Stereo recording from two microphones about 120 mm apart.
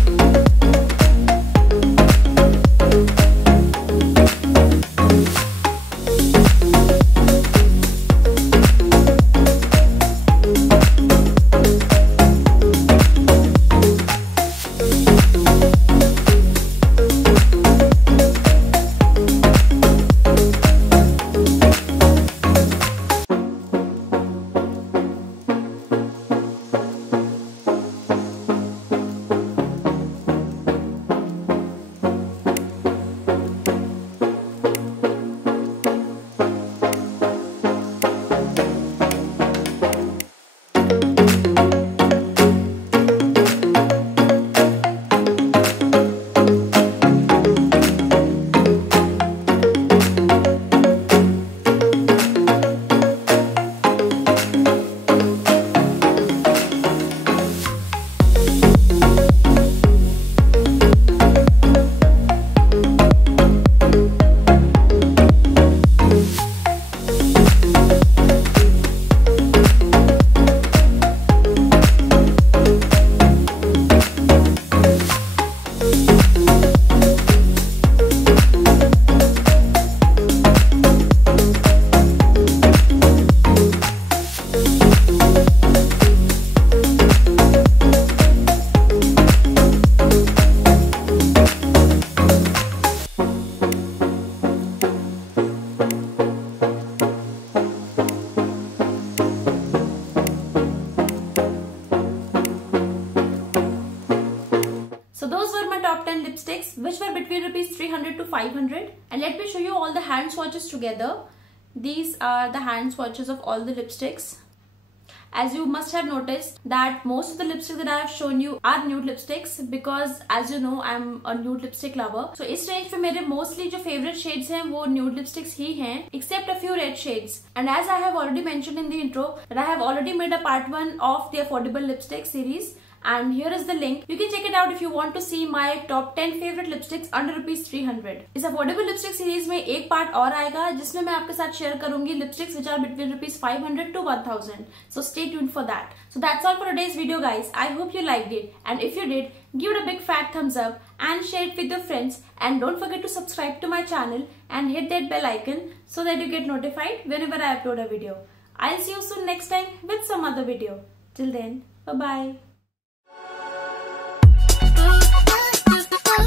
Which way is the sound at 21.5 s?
Centre (ahead or behind).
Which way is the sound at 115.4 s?
5° right (ahead or behind).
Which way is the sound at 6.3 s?
Centre (ahead or behind).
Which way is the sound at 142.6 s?
10° right (ahead or behind).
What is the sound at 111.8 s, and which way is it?
A woman's voice, centre (ahead or behind).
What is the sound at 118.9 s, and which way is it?
A woman's voice, 10° right (ahead or behind).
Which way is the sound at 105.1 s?
15° right (ahead or behind).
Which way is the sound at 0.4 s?
Centre (ahead or behind).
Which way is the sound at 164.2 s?
Centre (ahead or behind).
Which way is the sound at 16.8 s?
Centre (ahead or behind).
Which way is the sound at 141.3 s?
Centre (ahead or behind).